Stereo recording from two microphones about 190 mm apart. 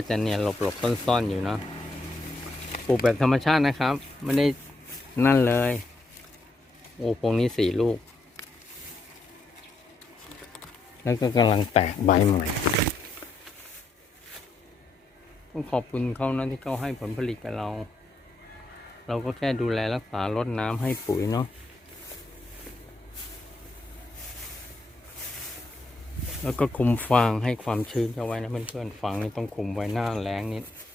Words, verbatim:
จะเนี่ยหลบหลบซ่อนๆอยู่เนาะปลูกแบบธรรมชาตินะครับไม่ได้นั่นเลยโอ้พวงนี้สี่ลูกแล้วก็กำลังแตกใบใหม่ต้องขอบคุณเขานะที่เขาให้ผลผลิตกับเราเราก็แค่ดูแลรักษารดน้ำให้ปุ๋ยเนาะแล้วก็คุมฟางให้ความชื้นเอาไว้นะเพื่อนๆฟางนี่ต้องคุมไว้หน้าแล้งนิด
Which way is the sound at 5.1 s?
10° left (ahead or behind).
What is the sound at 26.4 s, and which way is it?
Speech, 5° left (ahead or behind).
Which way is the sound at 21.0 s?
15° left (ahead or behind).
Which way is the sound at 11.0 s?
15° left (ahead or behind).